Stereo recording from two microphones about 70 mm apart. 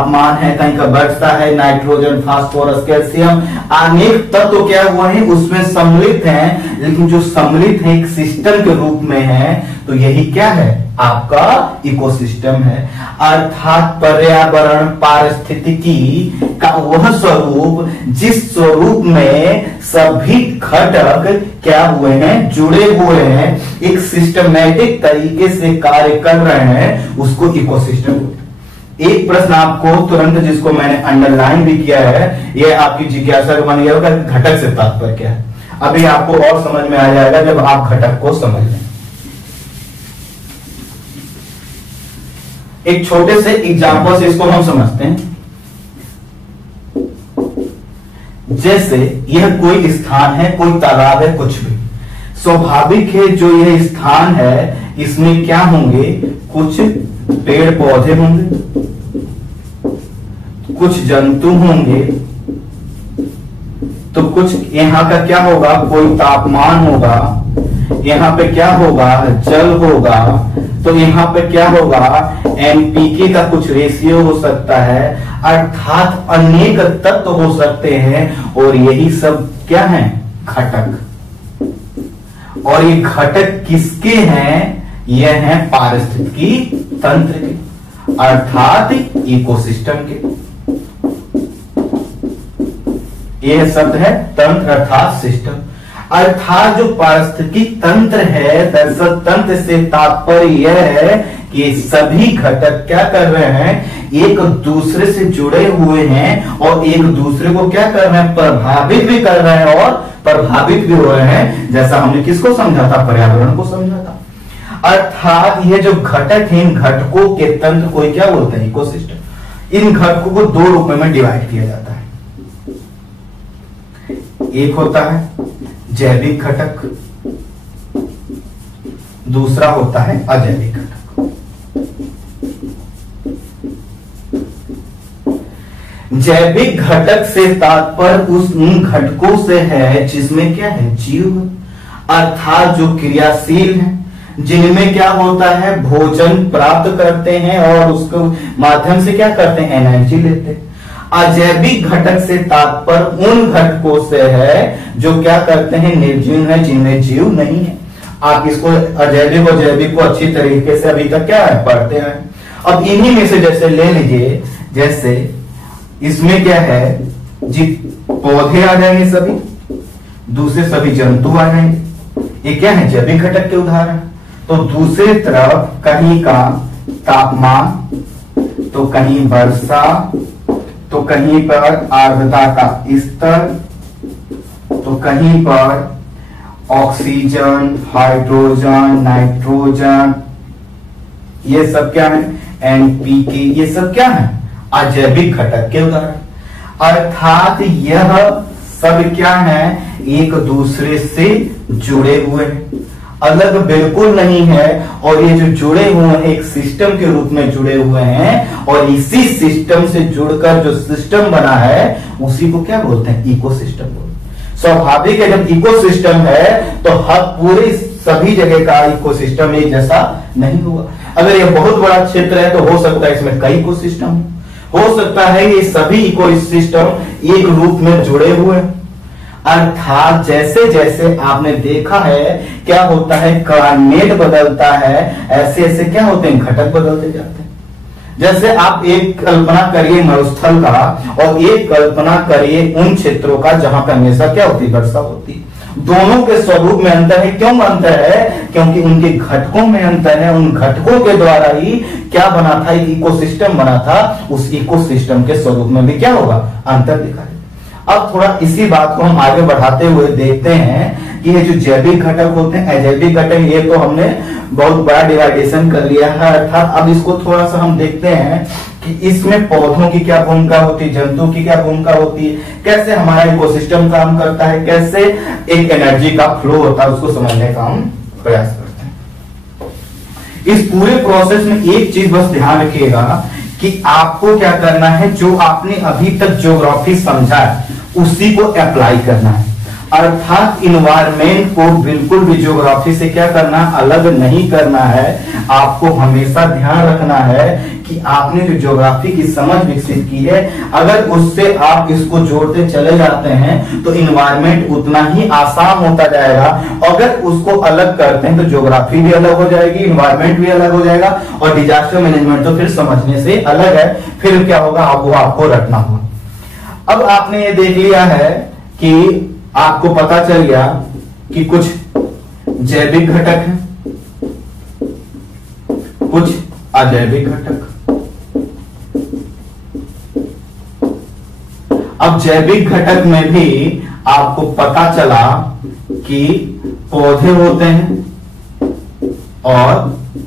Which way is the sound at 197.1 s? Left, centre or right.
Centre.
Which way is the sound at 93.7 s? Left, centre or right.
Centre.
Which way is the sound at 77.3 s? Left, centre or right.
Centre.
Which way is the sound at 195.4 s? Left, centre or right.
Centre.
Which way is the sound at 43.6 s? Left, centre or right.
Centre.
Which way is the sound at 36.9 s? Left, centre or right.
Centre.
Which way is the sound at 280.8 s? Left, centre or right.
Centre.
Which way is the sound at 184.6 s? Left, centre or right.
Centre.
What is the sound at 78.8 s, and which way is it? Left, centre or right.
A man's voice, centre.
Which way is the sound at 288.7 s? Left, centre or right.
Centre.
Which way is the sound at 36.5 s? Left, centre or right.
Centre.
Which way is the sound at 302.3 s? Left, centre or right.
Centre.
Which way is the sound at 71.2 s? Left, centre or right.
Centre.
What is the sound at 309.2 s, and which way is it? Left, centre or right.
Mantra, centre.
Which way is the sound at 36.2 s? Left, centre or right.
Centre.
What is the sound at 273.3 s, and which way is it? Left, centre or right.
Speech, centre.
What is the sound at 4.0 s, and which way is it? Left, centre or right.
Speech, centre.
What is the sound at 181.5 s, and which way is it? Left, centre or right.
Music, centre.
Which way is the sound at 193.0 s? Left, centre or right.
Centre.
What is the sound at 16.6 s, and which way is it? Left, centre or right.
Speech, centre.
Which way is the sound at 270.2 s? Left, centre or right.
Centre.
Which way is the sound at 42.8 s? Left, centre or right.
Centre.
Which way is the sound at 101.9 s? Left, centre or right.
Centre.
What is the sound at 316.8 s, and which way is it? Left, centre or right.
A man's voice, centre.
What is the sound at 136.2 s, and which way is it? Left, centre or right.
A man's voice, centre.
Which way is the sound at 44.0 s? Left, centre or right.
Centre.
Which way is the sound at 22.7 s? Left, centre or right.
Centre.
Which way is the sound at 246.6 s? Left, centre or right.
Centre.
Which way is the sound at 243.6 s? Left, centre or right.
Centre.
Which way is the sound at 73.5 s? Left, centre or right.
Centre.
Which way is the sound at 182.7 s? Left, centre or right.
Centre.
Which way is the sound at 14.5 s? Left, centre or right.
Centre.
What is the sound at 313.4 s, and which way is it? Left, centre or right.
A man's voice, centre.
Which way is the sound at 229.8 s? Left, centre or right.
Centre.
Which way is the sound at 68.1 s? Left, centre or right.
Centre.